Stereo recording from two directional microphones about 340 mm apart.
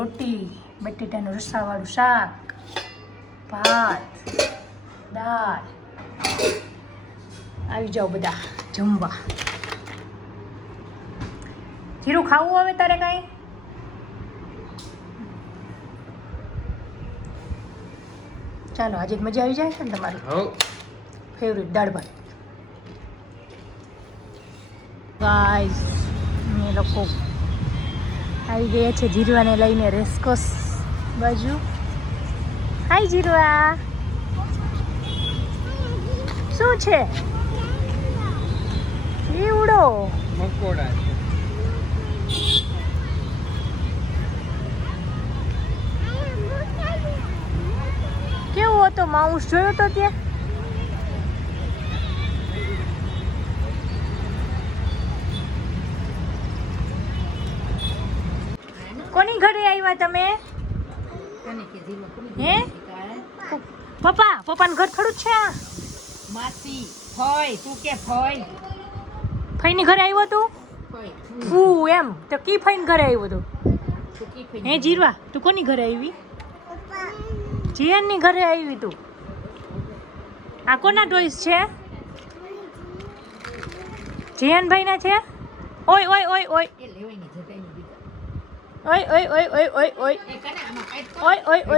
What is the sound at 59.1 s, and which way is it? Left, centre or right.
A woman's voice, centre.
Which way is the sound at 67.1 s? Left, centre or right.
Centre.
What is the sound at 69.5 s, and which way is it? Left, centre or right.
A woman's voice, centre.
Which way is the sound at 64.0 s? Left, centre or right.
Centre.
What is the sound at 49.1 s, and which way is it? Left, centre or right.
Speech, centre.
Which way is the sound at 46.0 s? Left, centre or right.
Centre.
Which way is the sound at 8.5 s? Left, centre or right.
Centre.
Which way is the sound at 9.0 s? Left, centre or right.
Centre.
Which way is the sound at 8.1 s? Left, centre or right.
Centre.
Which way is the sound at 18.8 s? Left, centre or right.
Centre.